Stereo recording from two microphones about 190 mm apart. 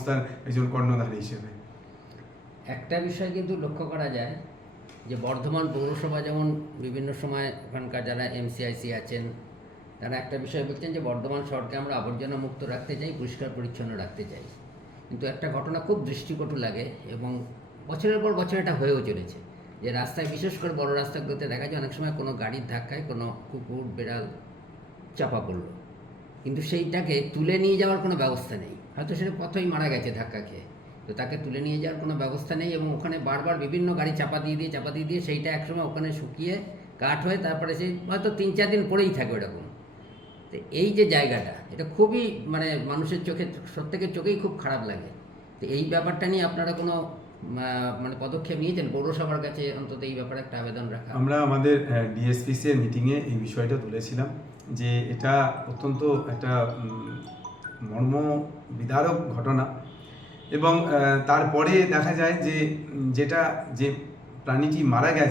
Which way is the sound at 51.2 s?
5° right (ahead or behind).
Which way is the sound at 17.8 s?
55° right (ahead or behind).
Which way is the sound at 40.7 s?
50° right (ahead or behind).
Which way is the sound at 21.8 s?
50° right (ahead or behind).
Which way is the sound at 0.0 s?
5° right (ahead or behind).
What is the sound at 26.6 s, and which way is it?
A man's voice, 50° right (ahead or behind).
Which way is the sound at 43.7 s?
55° right (ahead or behind).